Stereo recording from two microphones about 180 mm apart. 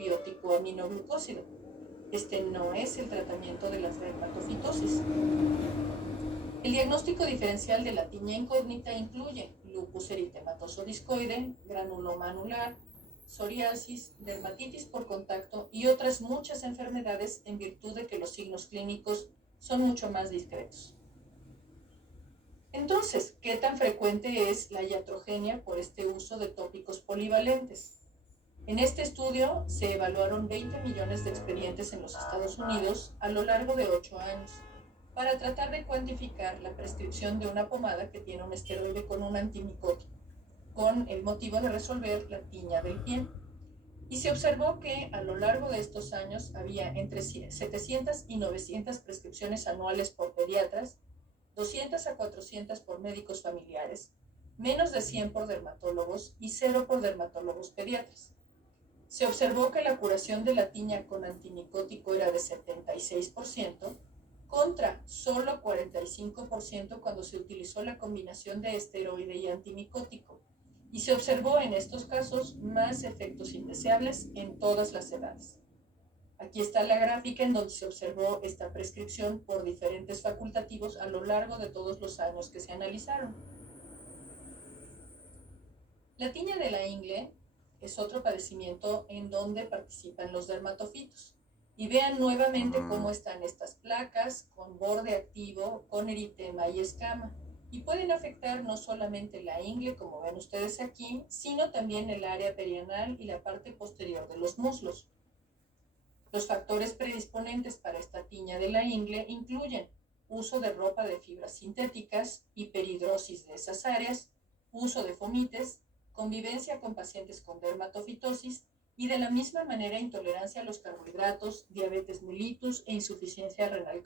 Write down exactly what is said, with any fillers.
antibiótico aminoglucósido. Este no es el tratamiento de la dermatofitosis. El diagnóstico diferencial de la tiña incógnita incluye lupus eritematoso discoide, granuloma anular, psoriasis, dermatitis por contacto y otras muchas enfermedades en virtud de que los signos clínicos son mucho más discretos. Entonces, ¿qué tan frecuente es la iatrogenia por este uso de tópicos polivalentes? En este estudio se evaluaron veinte millones de expedientes en los Estados Unidos a lo largo de ocho años para tratar de cuantificar la prescripción de una pomada que tiene un esteroide con un antimicótico, con el motivo de resolver la tiña del pie. Y se observó que a lo largo de estos años había entre setecientas y novecientas prescripciones anuales por pediatras, doscientas a cuatrocientas por médicos familiares, menos de cien por dermatólogos y cero por dermatólogos pediatras. Se observó que la curación de la tiña con antimicótico era de setenta y seis por ciento, contra solo cuarenta y cinco por ciento cuando se utilizó la combinación de esteroide y antimicótico. Y se observó en estos casos más efectos indeseables en todas las edades. Aquí está la gráfica en donde se observó esta prescripción por diferentes facultativos a lo largo de todos los años que se analizaron. La tiña de la ingle es otro padecimiento en donde participan los dermatofitos. Y vean nuevamente cómo están estas placas con borde activo, con eritema y escama. Y pueden afectar no solamente la ingle, como ven ustedes aquí, sino también el área perianal y la parte posterior de los muslos. Los factores predisponentes para esta tiña de la ingle incluyen uso de ropa de fibras sintéticas, hiperhidrosis de esas áreas, uso de fomites, convivencia con pacientes con dermatofitosis y de la misma manera intolerancia a los carbohidratos, diabetes mellitus e insuficiencia renal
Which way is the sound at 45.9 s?
60° right (ahead or behind).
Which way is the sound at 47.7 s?
60° right (ahead or behind).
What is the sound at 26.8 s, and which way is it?
Speech, 55° right (ahead or behind).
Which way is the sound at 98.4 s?
60° right (ahead or behind).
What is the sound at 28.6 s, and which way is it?
Speech, 65° right (ahead or behind).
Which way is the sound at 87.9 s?
65° right (ahead or behind).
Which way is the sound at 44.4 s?
60° right (ahead or behind).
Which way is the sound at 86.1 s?
65° right (ahead or behind).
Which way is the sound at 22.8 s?
60° right (ahead or behind).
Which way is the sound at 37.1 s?
60° right (ahead or behind).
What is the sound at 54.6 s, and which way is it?
A woman's voice, 60° right (ahead or behind).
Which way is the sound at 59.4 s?
60° right (ahead or behind).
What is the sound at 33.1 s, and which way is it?
Speech, 60° right (ahead or behind).